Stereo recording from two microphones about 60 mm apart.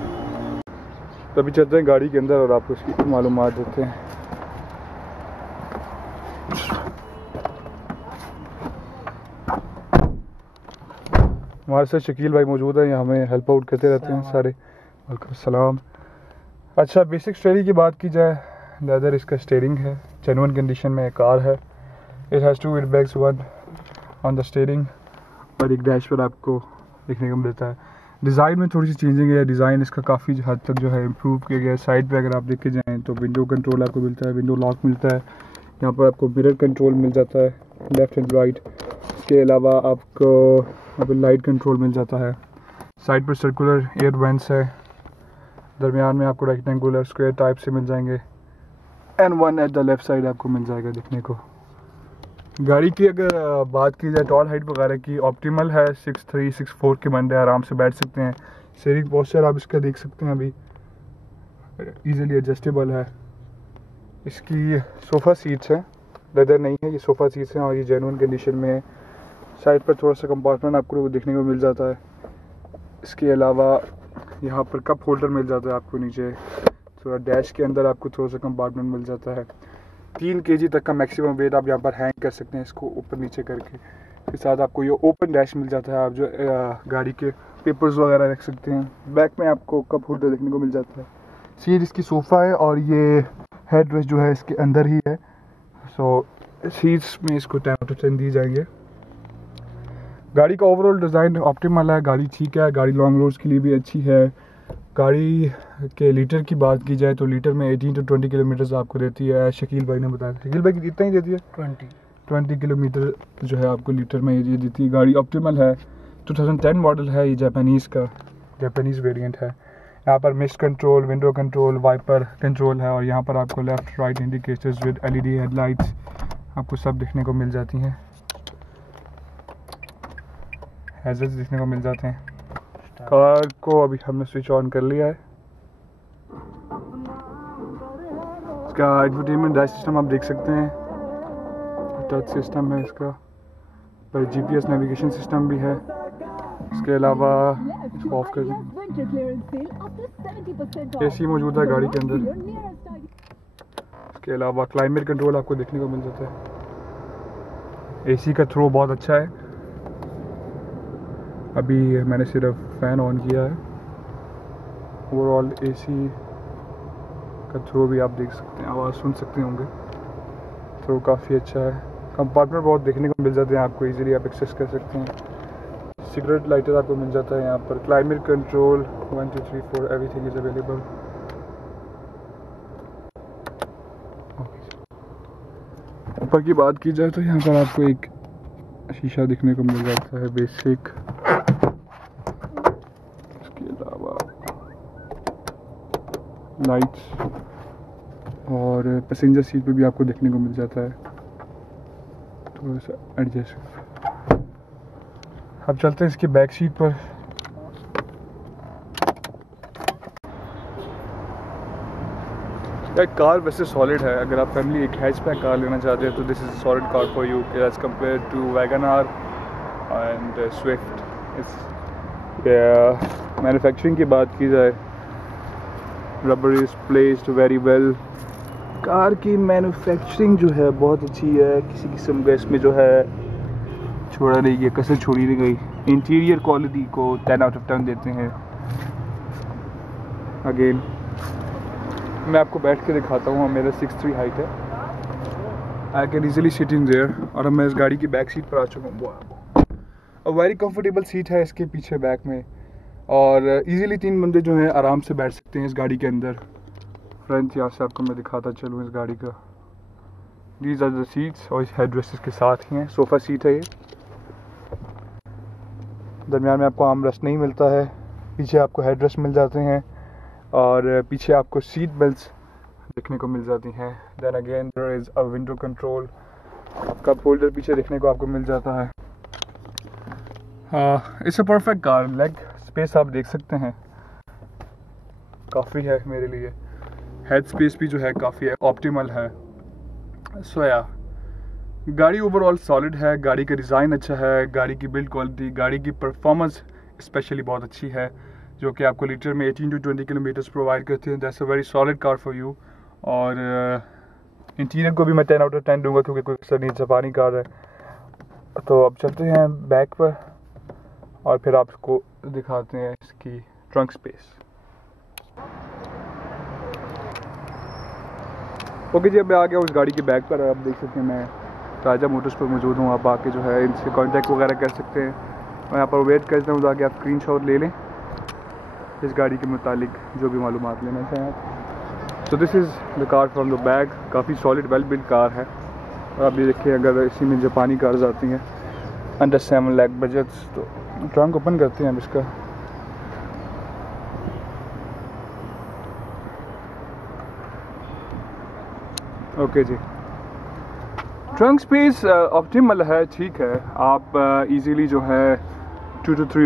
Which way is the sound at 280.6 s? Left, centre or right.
Centre.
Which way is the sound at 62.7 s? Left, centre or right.
Right.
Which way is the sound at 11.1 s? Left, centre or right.
Left.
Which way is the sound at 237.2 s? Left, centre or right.
Centre.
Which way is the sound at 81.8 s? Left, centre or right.
Right.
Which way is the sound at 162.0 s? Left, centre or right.
Right.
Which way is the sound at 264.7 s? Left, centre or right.
Centre.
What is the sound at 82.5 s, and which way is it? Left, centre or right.
Speech, centre.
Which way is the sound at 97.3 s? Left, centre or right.
Centre.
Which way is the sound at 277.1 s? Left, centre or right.
Centre.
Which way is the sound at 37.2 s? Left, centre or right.
Centre.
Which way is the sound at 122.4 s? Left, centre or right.
Centre.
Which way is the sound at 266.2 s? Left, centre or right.
Centre.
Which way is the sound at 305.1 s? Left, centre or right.
Right.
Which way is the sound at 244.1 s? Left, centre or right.
Right.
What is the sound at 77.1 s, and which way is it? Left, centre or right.
Speech, centre.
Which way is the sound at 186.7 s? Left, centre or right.
Centre.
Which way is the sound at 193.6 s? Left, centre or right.
Centre.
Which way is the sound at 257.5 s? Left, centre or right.
Centre.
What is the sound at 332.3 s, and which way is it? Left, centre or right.
Speech, centre.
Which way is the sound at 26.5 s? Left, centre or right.
Centre.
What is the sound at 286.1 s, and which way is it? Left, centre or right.
Speech, right.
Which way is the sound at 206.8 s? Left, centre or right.
Right.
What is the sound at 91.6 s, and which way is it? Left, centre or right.
Speech, centre.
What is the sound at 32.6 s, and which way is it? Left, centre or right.
Speech, right.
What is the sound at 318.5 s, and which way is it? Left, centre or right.
Speech, centre.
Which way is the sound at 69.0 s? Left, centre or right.
Left.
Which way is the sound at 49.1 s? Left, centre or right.
Right.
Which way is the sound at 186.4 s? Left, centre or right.
Right.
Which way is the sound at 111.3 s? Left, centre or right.
Centre.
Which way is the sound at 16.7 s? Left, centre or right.
Centre.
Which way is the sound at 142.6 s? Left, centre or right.
Centre.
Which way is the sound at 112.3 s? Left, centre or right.
Centre.